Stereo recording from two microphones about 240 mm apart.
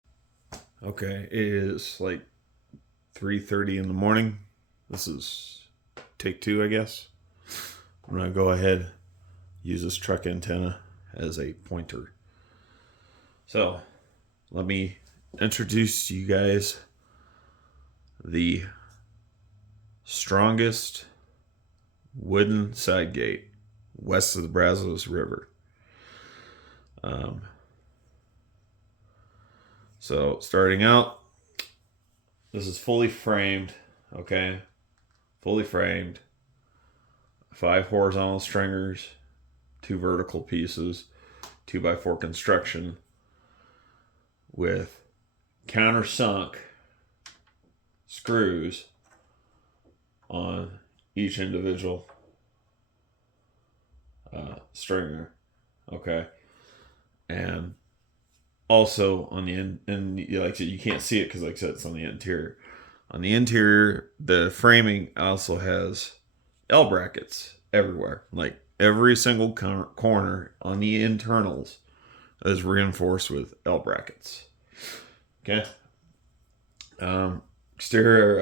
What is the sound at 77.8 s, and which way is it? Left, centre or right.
Speech, right.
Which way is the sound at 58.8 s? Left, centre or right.
Right.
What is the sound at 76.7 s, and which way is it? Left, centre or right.
Clicking, right.